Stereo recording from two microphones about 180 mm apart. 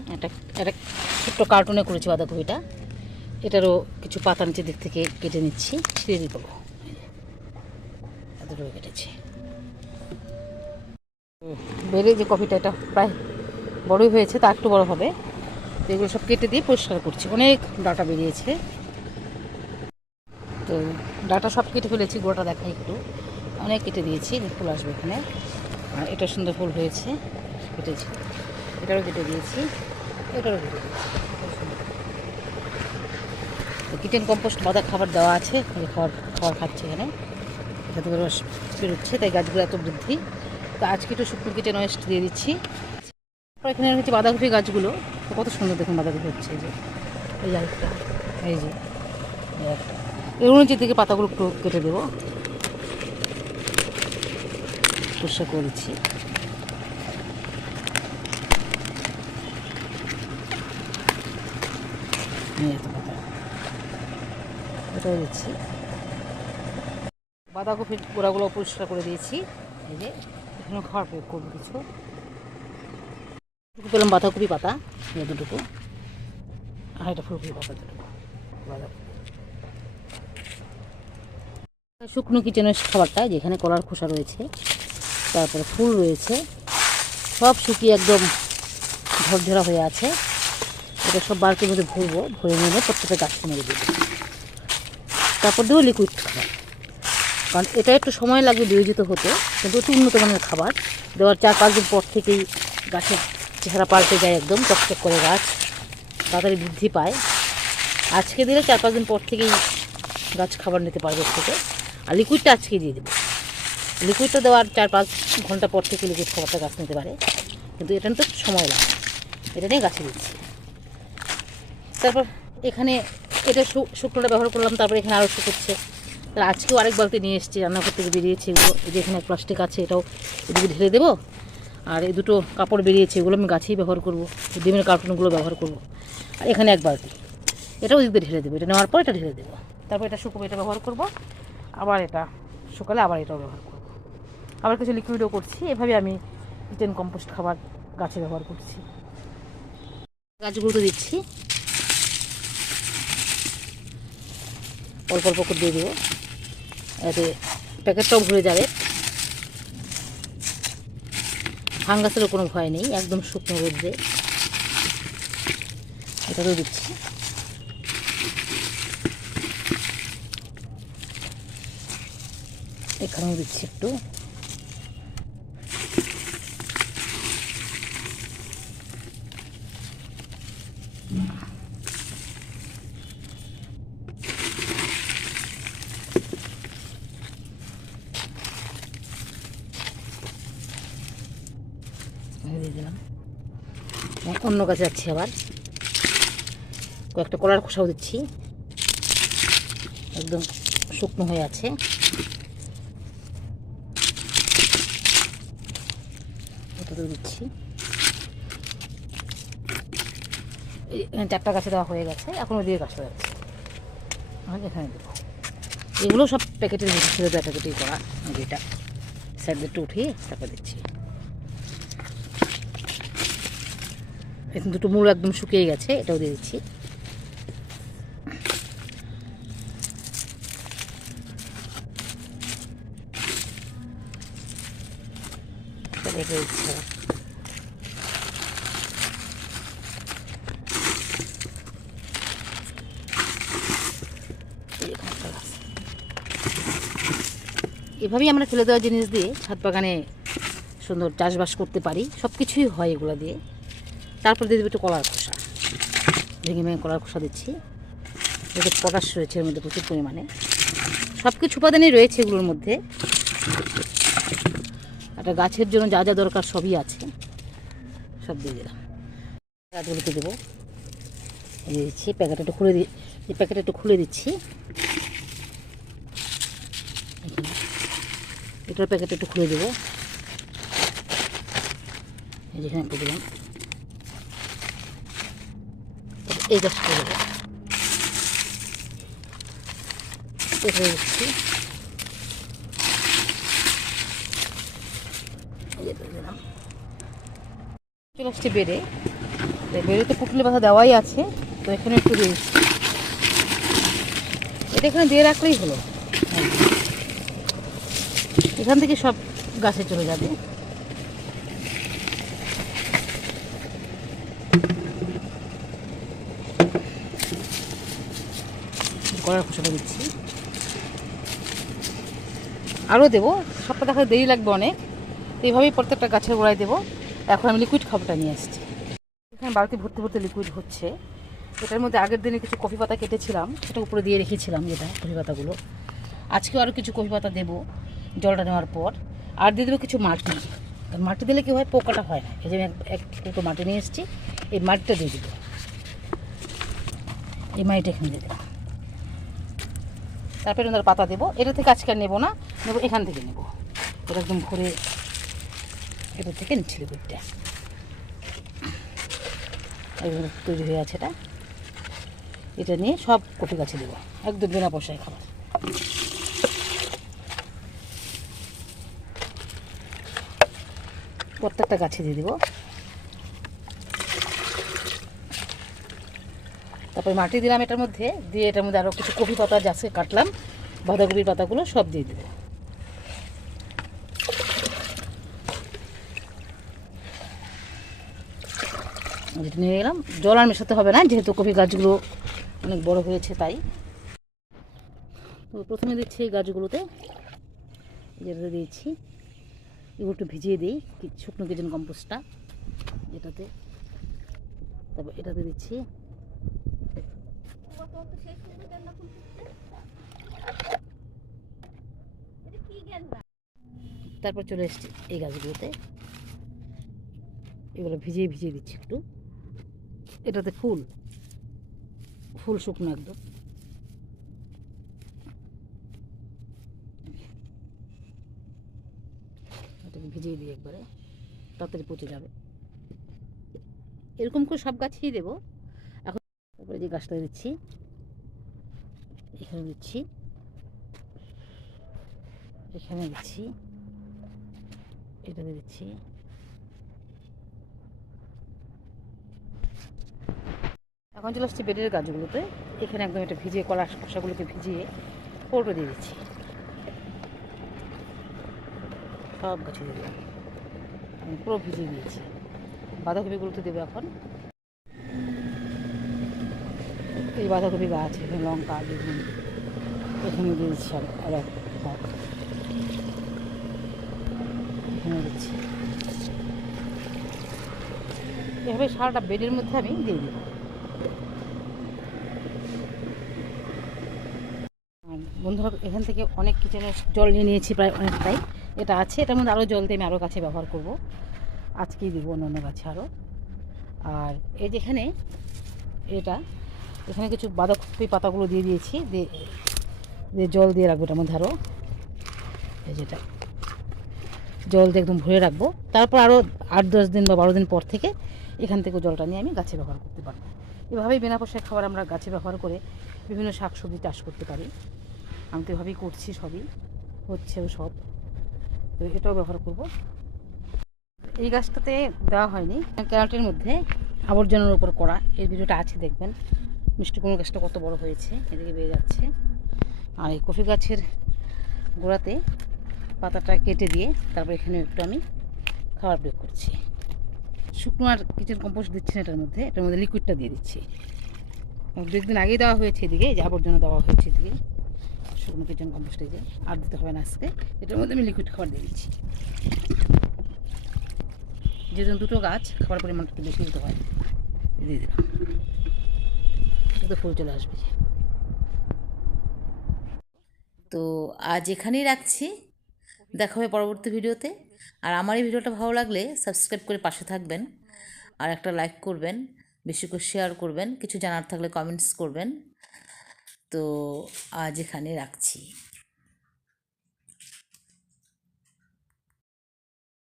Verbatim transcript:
এটা একটা ছোট্ট কার্টুনে করেছি বাঁধাকপিটা, এটারও কিছু পাতা নিচের দিক থেকে কেটে নিচ্ছি, ছিঁড়ে দিয়ে দেবো। এতটুকু কেটেছি। বেড়ে যে কপিটা এটা প্রায় বড়ই হয়েছে, তা একটু বড় হবে। এগুলো সব কেটে দিয়ে পরিষ্কার করছি, অনেক ডাটা বেরিয়েছে। তো ডাটা সব কেটে ফেলেছি, গোটা দেখাই একটু, অনেক কেটে দিয়েছি, ফুল আসবে এখানে। আর এটা সুন্দর ফুল হয়েছে, কেটেছি, এটারও কেটে দিয়েছি, এটারও কেটে দিয়েছি। কিচেন কম্পোস্ট বাদা খাবার দেওয়া আছে, খাবার খাবার খাচ্ছে এখানে, যাতে করে রস বেরোচ্ছে, তাই গাছগুলো এত বৃদ্ধি। তো আজকে একটু শুকনো কিচেন ওয়েস্ট দিয়ে দিচ্ছি। এখানে হচ্ছে বাঁধাকপি গাছগুলো, তো কত সুন্দর দেখুন বাঁধাকপি হচ্ছে। এই যে এই একটা, এই যে একটা, এগুলো নিচের দিকে পাতাগুলো একটু কেটে দেবো, পরিষ্কার করে দিচ্ছি। এটাও দিচ্ছি। বাঁধাকপির গোড়াগুলো পরিষ্কার করে দিয়েছি। এই যে এখানে খাবার প্রয়োগ করবো কিছু, পেলাম বাঁধাকপি পাতা যতটুকু, আর এটা ফুলকপি পাতা যতটুকু। শুকনো কিচেনের খাবারটা, যেখানে কলার খোসা রয়েছে, তারপরে ফুল রয়েছে, সব শুকিয়ে একদম ঝরঝরা হয়ে আছে। এটা সব বালতির মধ্যে ভরবো, ভরে নিয়ে প্রত্যেকটা গাছকে মেরে দেবো। তারপর দেবো লিকুইড খাবার, কারণ এটা একটু সময় লাগবে বিয়োজিত হতে, কিন্তু অতি উন্নত মানের খাবার। দেওয়ার চার পাঁচ দিন পর থেকেই গাছের চেহারা পাল্টে যায়, একদম চকচক করে গাছ তাড়াতাড়ি বৃদ্ধি পায়। আজকে দিলে চার পাঁচ দিন পর থেকেই গাছ খাবার নিতে পারবে থেকে। আর লিকুইডটা আজকে দিয়ে দেবো। লিকুইডটা দেওয়ার চার পাঁচ ঘন্টা পর থেকে লিকুইড খাবারটা গাছ নিতে পারে, কিন্তু এটা তো সময় লাগে। এটা নিয়ে গাছে দিচ্ছি। তারপর এখানে এটা শুকনোটা ব্যবহার করলাম, তারপর এখানে আরও শুকোচ্ছে। তাহলে আজকেও আরেক বালতি নিয়ে এসেছি, রান্নাঘর থেকে বেরিয়েছে এগুলো। এই যে এখানে প্লাস্টিক আছে, এটাও এদিকে ঢেলে দেবো। আর এই দুটো কাপড় বেরিয়েছে, এগুলো আমি গাছেই ব্যবহার করবো, ডিমের কার্টুনগুলো ব্যবহার করবো। আর এখানে এক বালতি, এটাও ওদিকে ঢেলে দেবো। এটা নেওয়ার পর এটা ঢেলে দেবো, তারপর এটা শুকোবে, এটা ব্যবহার করবো। আবার এটা শুকালে আবার এটাও ব্যবহার করবো। আবার কিছু লিকুইডও করছি। এভাবে আমি কিচেন কম্পোস্ট খাবার গাছে ব্যবহার করছি। গাছগুলো তো দিচ্ছি, অল্প অল্প করে দিয়ে দেবো, এতে প্যাকেটটাও ভরে যাবে। ফাঙ্গাসেরও কোনো ভয় নেই, একদম শুকনো রোদ্রে। এটাতেও দিচ্ছি। এখানেও দিচ্ছি একটু। দিয়ে দিলাম। অন্য গাছে যাচ্ছি, আবার কয়েকটা কলার খোসাও দিচ্ছি, একদম শুকনো হয়ে আছে। ওটাতেও দিচ্ছি। চারটা গাছে দেওয়া হয়ে গেছে, এখন ওদিকে গাছটা যাচ্ছে, এখানে দেবো। এগুলো সব প্যাকেটের ছিল, প্যাকেটেই করা। এটা সাইড দিয়ে একটু উঠিয়ে তারপর দিচ্ছি। এখন দুটো মূল একদম শুকিয়ে গেছে, এটাও দিয়ে দিচ্ছি। রেখে দিচ্ছি। এভাবেই আমরা ফেলে দেওয়া জিনিস দিয়ে ছাদ বাগানে সুন্দর চাষবাস করতে পারি। সব কিছুই হয় এগুলো দিয়ে। তারপর দিয়ে দেবো একটু কলার খোসা, ভেঙে ভেঙে কলার খোসা দিচ্ছি। এতে পটাশ রয়েছে এর মধ্যে প্রচুর পরিমাণে, সব কিছু উপাদানই রয়েছে এগুলোর মধ্যে। একটা গাছের জন্য যা যা দরকার সবই আছে, সব দিয়ে দিলাম। গাছগুলোকে দেবো, দিয়ে দিচ্ছি। প্যাকেট একটু খুলে দিই, এই প্যাকেট একটু খুলে দিচ্ছি। এটার প্যাকেট একটু খুলে দেবো, যেখানে একটু দিলাম। এই গাছটা দেবো, এটা দিচ্ছি। দিলাম চলে আসছে বেড়ে, বেড়েতে পুটুলি মাথা দেওয়াই আছে, তো এখানে একটু দিয়েছি, এটা এখানে দিয়ে রাখলেই হলো। এখান থেকে সব গাছে চলে যাবে। কড়ার খোসাটা দিচ্ছি, আরও দেবো, সবটা দেখা দেরি লাগবে অনেক, তো এইভাবেই প্রত্যেকটা গাছের গোড়ায় দেবো। এখন আমি লিকুইড খাবারটা নিয়ে আসছি, এখানে বালতি ভর্তি ভর্তি লিকুইড হচ্ছে। এটার মধ্যে আগের দিনে কিছু কফি পাতা কেটেছিলাম, সেটা উপরে দিয়ে রেখেছিলাম, যেটা কফি পাতাগুলো। আজকেও আরও কিছু কফি পাতা দেবো জলটা নেওয়ার পর, আর দিয়ে দেবো কিছু মাটি। মাটি দিলে কী হয়, পোকাটা হয় না, এই যে আমি এক দুটো মাটি নিয়ে এসেছি, এই মাটিটা দিয়ে দেবো, এই মাটিটা এখানে দিয়ে দেবো। তারপরে ওনার পাতা দেবো, এটা থেকে আজকে আর নেবো না, নেবো এখান থেকে নেবো, এটা একদম ভরে এটা থেকে নিচ্ছি লিকুইডটা, তৈরি হয়ে আছে এটা। এটা নিয়ে সব কফি গাছে দেবো, একদম বিনা পয়সায় খাবার। প্রত্যেকটা গাছে দিয়ে দেবো। তারপরে মাটি দিলাম এটার মধ্যে, দিয়ে এটার মধ্যে আরও কিছু কফি পাতা যাচ্ছে কাটলাম, বাঁধাকপির পাতাগুলো সব দিয়ে দেবো। যেটা নিয়ে গেলাম, জল আর মেশাতে হবে না, যেহেতু কফি গাছগুলো অনেক বড় হয়েছে তাই। তো প্রথমে দিচ্ছি এই গাছগুলোতে, যেটাতে দিয়েছি এগুলো একটু ভিজিয়ে দিই, শুকনো কিচেন কম্পোস্টটা যেটাতে। তারপর এটাতে দিচ্ছি, তারপর চলে এসছি এই গাছগুলোতে, এগুলো ভিজিয়ে ভিজিয়ে দিচ্ছি একটু। এটাতে ফুল ফুল শুকনো একদম, এটাকে ভিজিয়ে দিই একবারে, তাড়াতাড়ি পচে যাবে। এরকম করে সব গাছেই দেবো। এখন তারপরে যে গাছটা দিচ্ছি, এখানে দিচ্ছি, এখানে দিচ্ছি, এটাতে দিচ্ছি। এখন চলে আসছি বেডের গাছগুলোতে, এখানে একদম এটা ভিজিয়ে কলা খোসাগুলোকে ভিজিয়ে পৌটো দিয়ে দিচ্ছি, সব গাছে দিয়ে দেবো, আমি পুরো ভিজিয়ে দিয়েছি। বাঁধাকপিগুলোতে দেবো এখন, এই বাঁধাকপি গাছ, এখানে লঙ্কা বেগুন এখানে দিয়ে দিচ্ছি, আর এক এখানে দিচ্ছি। এভাবে সারাটা বেডের মধ্যে আমি দিয়ে দেবো। বন্ধুরা, এখান থেকে অনেক কিচেনের জল নিয়ে নিয়েছি, প্রায় অনেকটাই এটা আছে। এটার মধ্যে আরও জল দিয়ে আমি আরও গাছে ব্যবহার করব, আজকেই দেবো অন্য অন্য গাছে আরও। আর এই যেখানে এটা এখানে কিছু বাঁধাকপি পাতাগুলো দিয়ে দিয়েছি, দিয়ে দিয়ে জল দিয়ে রাখবো এটার মধ্যে আরও, এই যেটা জল দিয়ে একদম ভরে রাখবো। তারপর আরও আট দশ দিন বা বারো দিন পর থেকে এখান থেকে জলটা নিয়ে আমি গাছে ব্যবহার করতে পারবো। এভাবেই বিনা পয়সায় খাবার আমরা গাছে ব্যবহার করে বিভিন্ন শাকসবজি চাষ করতে পারি। আমি তো এভাবেই করছি, সবই হচ্ছেও সব, তো এটাও ব্যবহার করব। এই গাছটাতে দেওয়া হয়নি, ক্যারেটের মধ্যে আবর্জনার উপর করা, এই ভিডিওটা আছে দেখবেন। মিষ্টি কুমড়ো গাছটা কত বড় হয়েছে, এদিকে বেয়ে যাচ্ছে। আর এই কফি গাছের গোড়াতে পাতাটা কেটে দিয়ে তারপর এখানে একটু আমি খাবার প্রয়োগ করছি। শুকনো আর কিচেন কম্পোস্ট দিচ্ছি না এটার মধ্যে, এটার মধ্যে লিকুইডটা দিয়ে দিচ্ছি। দু একদিন আগেই দেওয়া হয়েছে এদিকে, যে আবর্জনা দেওয়া হয়েছে এদিকে শুকনো কিচেন কম্পোস্টে, যে আর দিতে হবে না আজকে। এটার মধ্যে আমি লিকুইড খাবার দিয়ে দিচ্ছি, যেহেতু দুটো গাছ খাবার পরিমাণটা একটু বেশি দিতে হয়, দিয়ে দিলাম। তো ফুল চলে আসবে। তো আজ এখানেই রাখছি, দেখা হবে পরবর্তী ভিডিওতে। আর আমার এই ভিডিওটা ভালো লাগলে সাবস্ক্রাইব করে পাশে থাকবেন, আর একটা লাইক করবেন, বেশি করে শেয়ার করবেন, কিছু জানার থাকলে কমেন্টস করবেন। তো আজ এখানে রাখছি।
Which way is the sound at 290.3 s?
15° left (ahead or behind).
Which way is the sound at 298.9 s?
40° left (ahead or behind).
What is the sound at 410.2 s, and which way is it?
Rowboat, 25° right (ahead or behind).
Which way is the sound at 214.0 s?
10° left (ahead or behind).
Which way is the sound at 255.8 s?
10° right (ahead or behind).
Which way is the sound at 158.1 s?
Centre (ahead or behind).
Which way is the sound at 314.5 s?
50° right (ahead or behind).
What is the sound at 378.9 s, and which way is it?
Speech, 30° right (ahead or behind).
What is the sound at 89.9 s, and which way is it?
Speech, 30° left (ahead or behind).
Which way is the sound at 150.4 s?
Centre (ahead or behind).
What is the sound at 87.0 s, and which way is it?
Snake, 15° left (ahead or behind).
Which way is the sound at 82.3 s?
30° left (ahead or behind).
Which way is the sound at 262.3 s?
10° right (ahead or behind).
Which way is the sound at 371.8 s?
15° right (ahead or behind).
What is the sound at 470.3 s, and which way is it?
Speech, 15° right (ahead or behind).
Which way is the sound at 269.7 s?
10° left (ahead or behind).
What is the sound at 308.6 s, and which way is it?
Speech, centre (ahead or behind).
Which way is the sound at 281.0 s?
15° right (ahead or behind).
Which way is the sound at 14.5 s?
Centre (ahead or behind).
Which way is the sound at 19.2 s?
45° left (ahead or behind).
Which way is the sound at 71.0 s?
5° right (ahead or behind).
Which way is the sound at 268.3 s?
Centre (ahead or behind).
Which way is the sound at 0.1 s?
Centre (ahead or behind).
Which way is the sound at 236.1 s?
5° right (ahead or behind).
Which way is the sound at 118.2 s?
20° right (ahead or behind).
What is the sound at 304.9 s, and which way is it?
Speech, 5° left (ahead or behind).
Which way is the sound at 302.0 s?
15° right (ahead or behind).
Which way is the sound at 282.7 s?
25° right (ahead or behind).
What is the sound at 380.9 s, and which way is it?
Speech, 30° right (ahead or behind).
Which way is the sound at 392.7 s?
10° right (ahead or behind).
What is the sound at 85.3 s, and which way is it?
Speech, 10° left (ahead or behind).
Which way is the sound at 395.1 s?
25° right (ahead or behind).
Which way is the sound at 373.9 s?
20° right (ahead or behind).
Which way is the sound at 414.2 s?
25° right (ahead or behind).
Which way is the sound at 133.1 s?
Centre (ahead or behind).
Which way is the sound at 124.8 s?
5° right (ahead or behind).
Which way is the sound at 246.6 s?
5° left (ahead or behind).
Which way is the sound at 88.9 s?
5° left (ahead or behind).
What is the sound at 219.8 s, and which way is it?
Speech, 5° right (ahead or behind).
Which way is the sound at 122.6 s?
Centre (ahead or behind).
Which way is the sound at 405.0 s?
5° left (ahead or behind).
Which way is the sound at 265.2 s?
20° right (ahead or behind).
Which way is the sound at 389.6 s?
5° right (ahead or behind).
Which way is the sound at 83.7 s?
5° left (ahead or behind).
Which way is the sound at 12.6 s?
15° right (ahead or behind).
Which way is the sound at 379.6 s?
20° right (ahead or behind).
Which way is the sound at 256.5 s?
Centre (ahead or behind).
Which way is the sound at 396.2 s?
15° right (ahead or behind).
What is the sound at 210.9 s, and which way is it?
Speech, 5° left (ahead or behind).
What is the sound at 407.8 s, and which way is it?
Vehicle, 60° right (ahead or behind).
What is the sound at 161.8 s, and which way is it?
Speech, centre (ahead or behind).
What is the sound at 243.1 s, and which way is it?
Crushing, 10° right (ahead or behind).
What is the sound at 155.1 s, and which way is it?
Speech, 10° right (ahead or behind).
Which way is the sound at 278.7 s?
15° right (ahead or behind).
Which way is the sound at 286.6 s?
10° right (ahead or behind).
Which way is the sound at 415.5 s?
25° right (ahead or behind).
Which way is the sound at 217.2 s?
15° right (ahead or behind).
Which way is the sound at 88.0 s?
5° left (ahead or behind).